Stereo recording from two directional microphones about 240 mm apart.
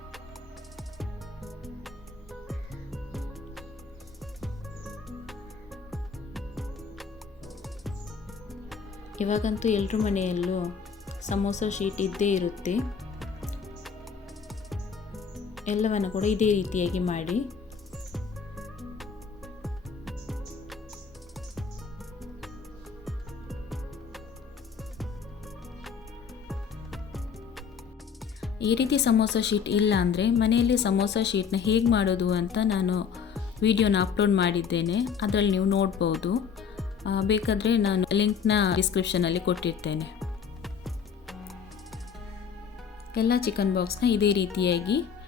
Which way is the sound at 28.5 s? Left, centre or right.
Left.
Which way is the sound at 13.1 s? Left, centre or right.
Centre.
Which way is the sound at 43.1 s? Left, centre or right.
Left.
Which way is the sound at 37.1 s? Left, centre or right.
Left.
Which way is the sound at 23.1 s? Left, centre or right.
Centre.